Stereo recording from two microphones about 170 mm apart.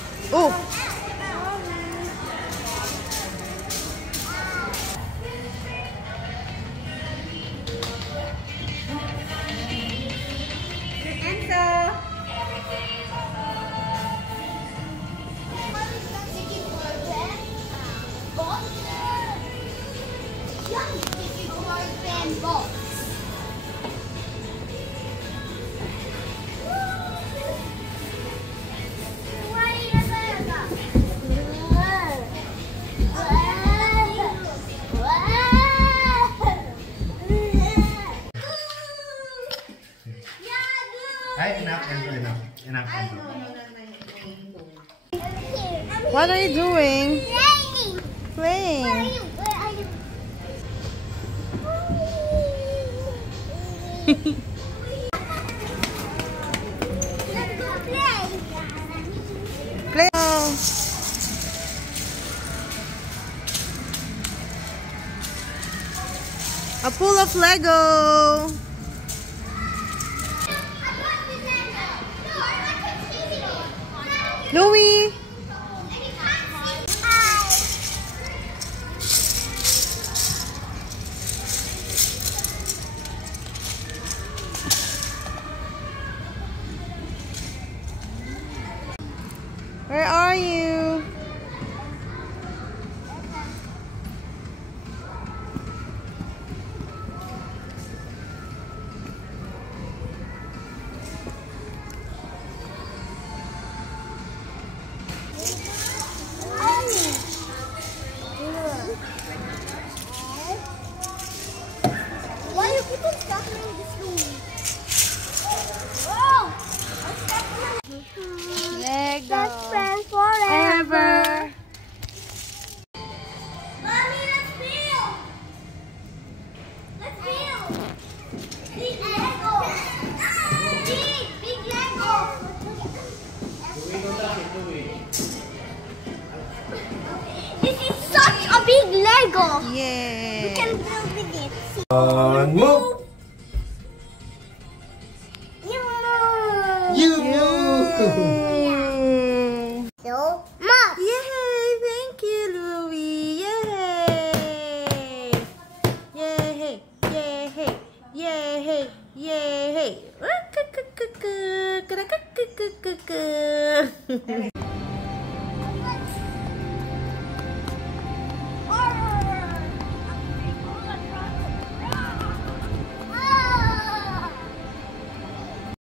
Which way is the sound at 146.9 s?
10° left (ahead or behind).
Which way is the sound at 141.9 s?
15° right (ahead or behind).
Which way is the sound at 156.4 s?
5° left (ahead or behind).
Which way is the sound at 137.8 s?
Centre (ahead or behind).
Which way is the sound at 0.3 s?
Centre (ahead or behind).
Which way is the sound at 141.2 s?
5° left (ahead or behind).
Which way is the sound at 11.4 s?
60° right (ahead or behind).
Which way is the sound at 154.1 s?
Centre (ahead or behind).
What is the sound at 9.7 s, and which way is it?
Music, centre (ahead or behind).